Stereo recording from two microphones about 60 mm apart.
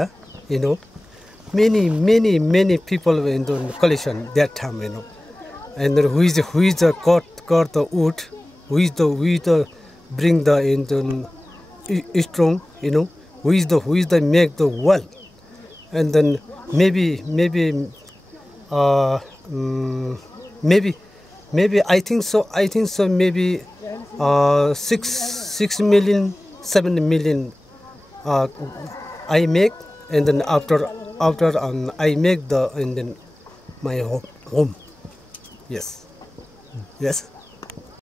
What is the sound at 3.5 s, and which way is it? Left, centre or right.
Speech, centre.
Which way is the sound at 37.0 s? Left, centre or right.
Centre.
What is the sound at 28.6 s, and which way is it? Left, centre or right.
Speech, left.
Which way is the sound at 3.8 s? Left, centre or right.
Centre.